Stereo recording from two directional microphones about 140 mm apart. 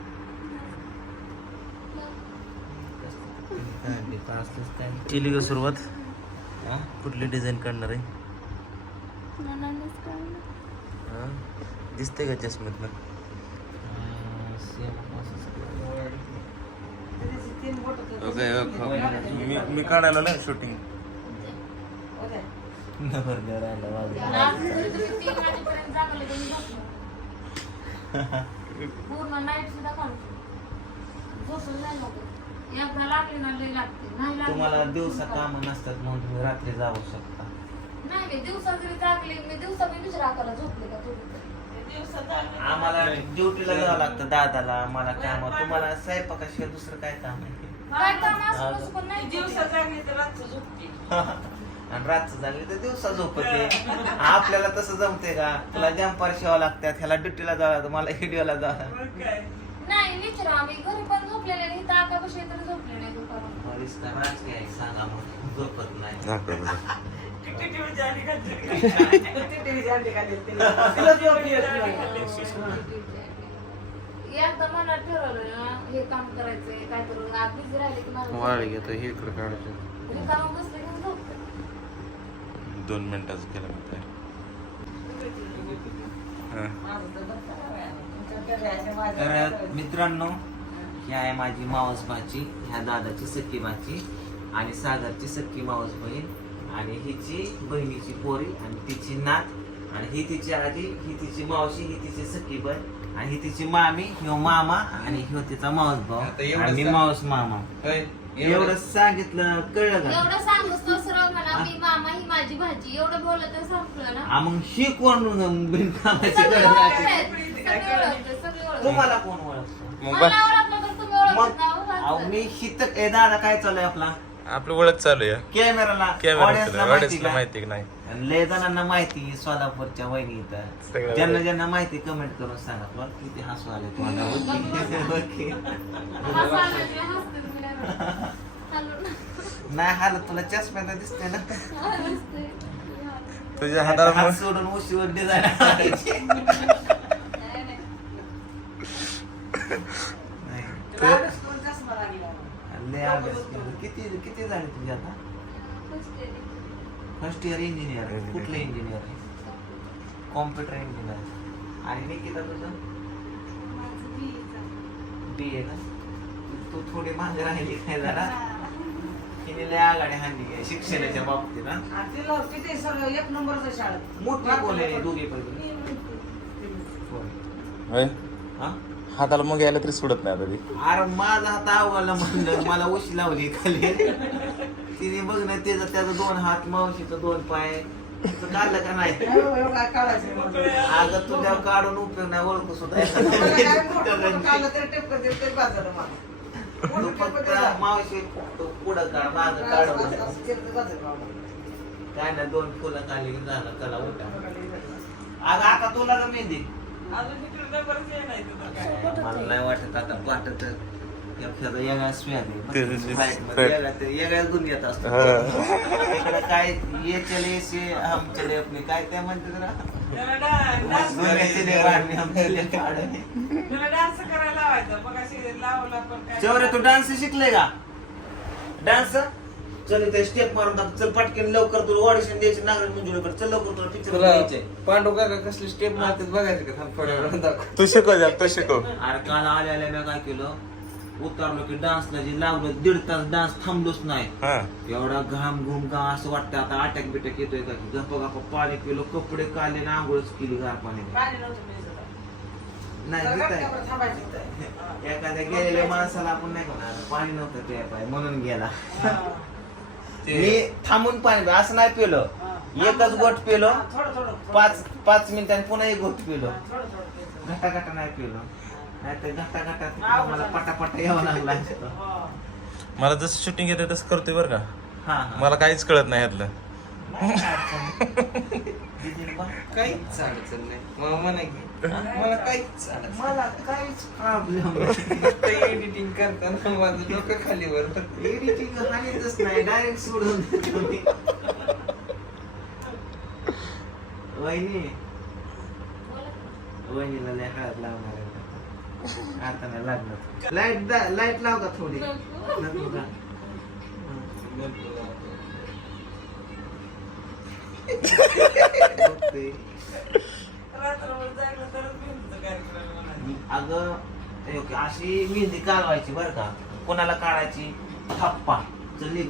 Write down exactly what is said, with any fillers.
केली का सुरुवात? कुठली डिझाईन काढणार आहे? दिसते का चष्म्यात ना? मी मी काढायला ना शूटिंग तुम्हाला दिवसा काम नसतात म्हणून तुम्ही रात्री जाऊ शकता. नाही दिवसा जरी जागली मी दिवसा मी दुसऱ्या आकाला झोपले का तुम्ही? आम्हाला ड्युटीला जावं लागतं दादाला मला काम. तुम्हाला स्वयंपाकाशिवाय दुसरं काय काम आहे? काय काम असं पण नाही. दिवसा जागली तर रात्र झोपते आणि रात्र जागली तर दिवसा झोपते. आपल्याला तसं जमते का? तुला जंपार शिवावं लागतात, ह्याला ड्युटीला जावं लागतं, मला हिडिओला जावं. नाही विचारा आम्ही घरी पण झोपलेले नाही तर आकापाशी तरी झोपले नाही दुपारून. सांगा मग झोपत नाही. एकदा मला ठरवलं ना हे काम करायचंय काय करू बिझी राहिले की मला घेतो हे इकडे काढायचं काम बसले की झोपते. दोन मिनिटाच केलं तर मित्रांनो ही आहे माझी मावस भाची, ह्या दादाची सख्खी भाची आणि सागरची सख्खी मावस बहीण आणि हिची बहिणीची पोरी आणि तिची नात आणि ही तिची आजी, ही तिची मावशी, ही तिची सख्खी बहीण आणि ही तिची मामी, ह्यो मामा आणि ह्यो तिचा मावस भाऊ आणि मावस मामा. एवढं सांगितलं कळलं का? एवढं सांगूस तो सरळ म्हणा मी मामा ही माझी भाजी एवढं बोललं तर संपलं ना. मग ही कोण बिनकामाची तुम्हाला कोण ओळखतं? मग मी शीत ए दादा काय चालू आहे आपला आपलं ओळख चालू आहे कॅमेराला ऑडियन्सला माहिती नाही लय जणांना माहिती सोलापूरच्या वहिनी इथं ज्यांना ज्यांना माहिती कमेंट करून सांगा. बघ किती हसू आले तुम्हाला. नाही हालत तुला चष्म्याला दिसते ना तुझ्या हाताला सोडून उशीवर डिझाईन किती किती झाले तुझे आता? First year engineer. कुठलं इंजिनियर आहे? Computer engineer. आणि निकिता तुझं बी ए ना. तू थोडी मागे राहिली काय जरा. तिने लय आघाडी हाणली आहे शिक्षणाच्या बाबतीत ना. एक नंबरचं शाळा मोठी बोलले दोघे पण. हाताला मग यायला तरी सोडत नाही आता. अरे माझा हात आवगाला म्हणलं मला उशी लावली खाली. तिने बघ ना त्याचा त्याचा दोन हात मावशीचा दोन पाय काढलं का नाही. अगं तुझ्या काढून उपयोग नाही ओळखू सुद्धा. मावशी पुढं काढ मागं काढून काय ना दोन फुलं खाली झालं कला उठा. अगं आता तुला का मेहंदी मला नाही वाटत आता वाटत वेगळ्याच दुनियात असतो. काय ये चले से हम चले अपने काय त्या म्हणते जरा चौरे. तू डान्स शिकले का डान्स. चल ते स्टेप मारून टाक. चल पटकन लवकर तुला ऑडिशन द्यायची नागरिक मंजुळेकडे. चल लवकर तुला पिक्चर द्यायचे. पांडू काका कसली स्टेप मारतात बघायचं का थोड्या वेळात दाखव. तू शिकव तू शिकव. अरे काल आल्या आल्या मी काय केलं उतरलो की डान्सला जे लावलं दीड तास डान्स थांबलोच नाही. एवढा घाम घुम घाम असं वाटतं आता अटॅक बिटॅक येतोय का. गप्पा गप्पा पाणी पिलो कपडे काढले ना आंघोळच केली गार पाणी नाही. एखाद्या गेलेल्या माणसाला आपण नाही कोणा पाणी नव्हतं ते पाय म्हणून गेला. मी थांबून पाणी असं नाही पिलो. एकच गोट पिलो पाच पाच मिनिटांनी पुन्हा एक गोट पिलो. घटा घटा नाही पिलो नाही तर घटा घटा मला पटापटा यावं लागला. मला जसं शूटिंग येतं तसं करतोय बरं का. मला काहीच कळत नाही यातलं. काहीच अडचण नाही मला काहीच मला काहीच प्रॉब्लेम एडिटिंग करताना माझं डोकं खालीवर. एडिटिंग हानीतच नाही डायरेक्ट सोडून वहिनी वहिनीला लय हळद लावणार आहे आता नाही लागणार. लाईट लाईट लाव का थोडी. अगं अशी मेहंदी काढवायची बरं का. कोणाला काढायची थप्पा. चल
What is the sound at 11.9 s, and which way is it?
Speech, 20° left (ahead or behind).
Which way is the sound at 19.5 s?
15° right (ahead or behind).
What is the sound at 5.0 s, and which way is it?
A man's voice, 10° left (ahead or behind).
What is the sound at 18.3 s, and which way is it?
A man's voice, 5° right (ahead or behind).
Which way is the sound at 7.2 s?
15° left (ahead or behind).